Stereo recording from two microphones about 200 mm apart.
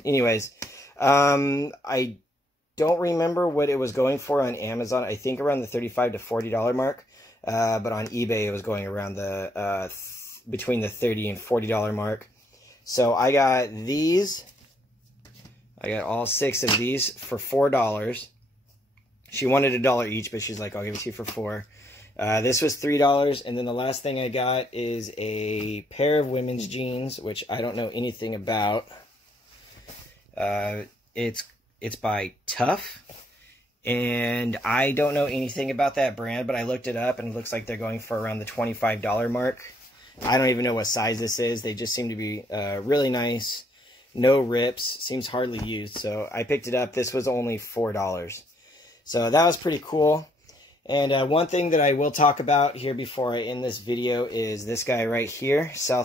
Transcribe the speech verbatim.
Anyways, um, I don't remember what it was going for on Amazon. I think around the thirty-five to forty dollar mark. Uh, but on eBay, it was going around the, uh, th between the thirty and forty dollar mark. So I got these. I got all six of these for four dollars. She wanted a dollar each, but she's like, I'll give it to you for four. Uh, this was three dollars. And then the last thing I got is a pair of women's jeans, which I don't know anything about. Uh, it's, it's by Tuff. And I don't know anything about that brand, but I looked it up and it looks like they're going for around the twenty-five dollar mark. I don't even know what size this is. They just seem to be uh, really nice. No rips. Seems hardly used. So I picked it up. This was only four dollars. So that was pretty cool. And uh, one thing that I will talk about here before I end this video is this guy right here, South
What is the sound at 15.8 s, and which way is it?
Speech, 5° left (ahead or behind).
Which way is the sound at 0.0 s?
15° left (ahead or behind).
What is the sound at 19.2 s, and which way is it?
Speech, 10° left (ahead or behind).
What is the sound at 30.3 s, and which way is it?
Speech, 5° left (ahead or behind).